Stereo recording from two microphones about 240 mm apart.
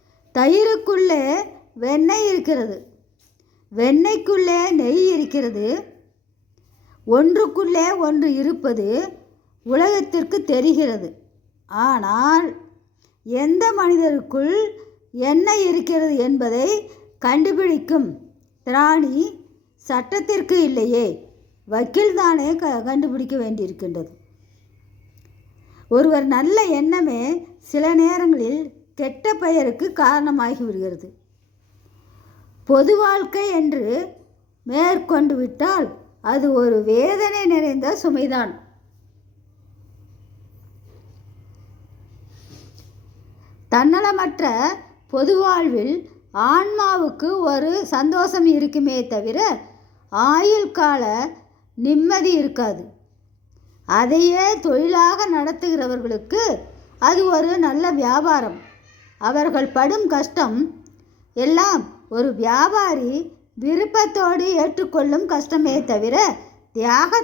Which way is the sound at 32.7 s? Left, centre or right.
Centre.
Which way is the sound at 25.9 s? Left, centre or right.
Centre.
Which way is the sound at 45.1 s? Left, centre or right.
Centre.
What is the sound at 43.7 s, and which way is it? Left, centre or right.
A woman's voice, centre.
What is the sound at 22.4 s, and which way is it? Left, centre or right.
A woman's voice, centre.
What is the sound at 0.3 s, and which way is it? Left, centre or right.
Speech, centre.